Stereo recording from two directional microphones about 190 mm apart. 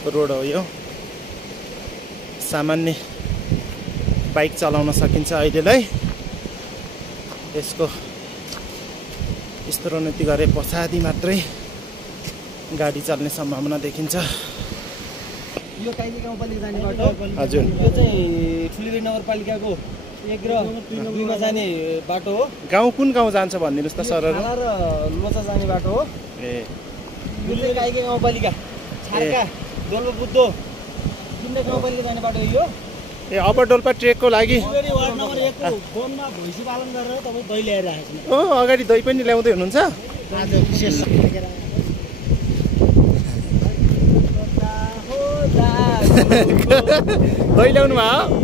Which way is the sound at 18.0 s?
25° left (ahead or behind).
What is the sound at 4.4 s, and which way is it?
Speech, 5° right (ahead or behind).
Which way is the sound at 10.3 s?
5° right (ahead or behind).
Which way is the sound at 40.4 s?
60° left (ahead or behind).